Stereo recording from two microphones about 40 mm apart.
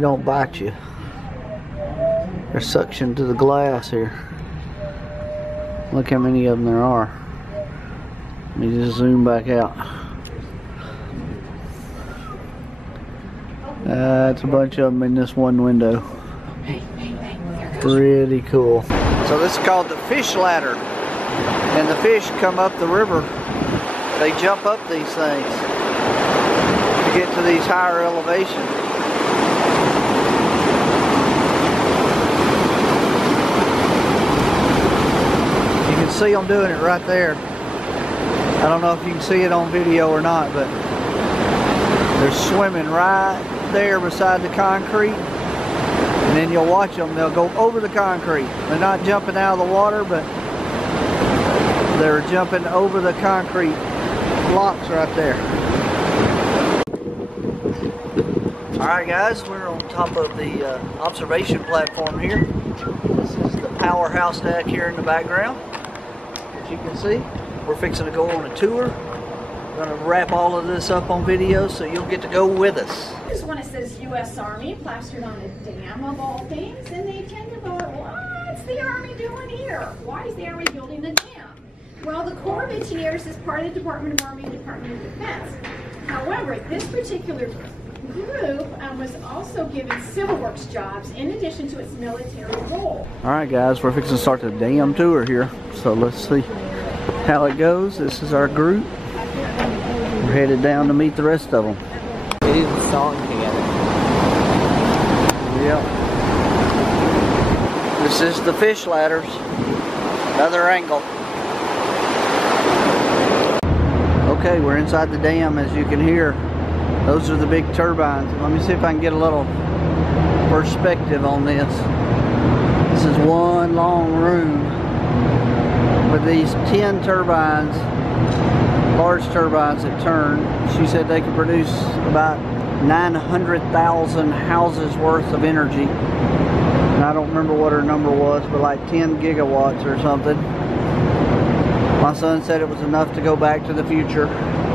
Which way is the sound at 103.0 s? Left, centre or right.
Centre.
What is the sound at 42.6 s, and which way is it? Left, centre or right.
Speech, centre.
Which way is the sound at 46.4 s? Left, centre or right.
Centre.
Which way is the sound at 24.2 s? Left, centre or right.
Centre.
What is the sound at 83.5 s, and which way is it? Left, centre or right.
Speech, centre.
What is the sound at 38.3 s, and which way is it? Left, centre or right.
Vehicle, right.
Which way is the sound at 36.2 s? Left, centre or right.
Centre.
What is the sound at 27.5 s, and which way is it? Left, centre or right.
Speech, centre.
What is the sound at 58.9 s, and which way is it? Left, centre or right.
Speech, centre.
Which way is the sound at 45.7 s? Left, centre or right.
Centre.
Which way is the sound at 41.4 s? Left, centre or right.
Centre.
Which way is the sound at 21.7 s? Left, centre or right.
Left.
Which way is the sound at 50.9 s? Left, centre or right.
Right.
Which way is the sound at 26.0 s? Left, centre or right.
Left.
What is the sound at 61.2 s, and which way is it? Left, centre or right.
Speech, centre.